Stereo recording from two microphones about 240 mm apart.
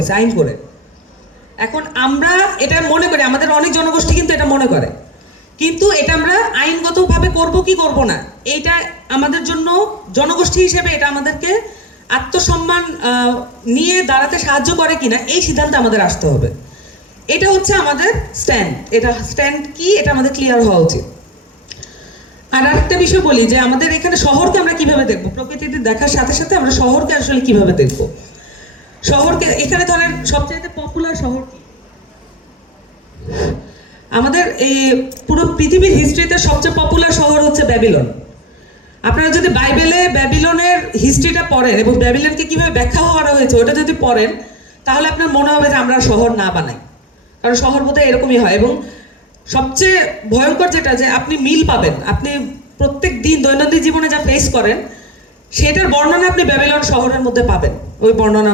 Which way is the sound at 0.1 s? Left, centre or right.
Left.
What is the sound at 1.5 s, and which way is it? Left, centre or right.
Speech, left.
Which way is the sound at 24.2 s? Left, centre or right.
Left.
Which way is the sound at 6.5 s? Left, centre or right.
Left.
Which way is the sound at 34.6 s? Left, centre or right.
Left.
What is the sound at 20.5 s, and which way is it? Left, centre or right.
A woman's voice, left.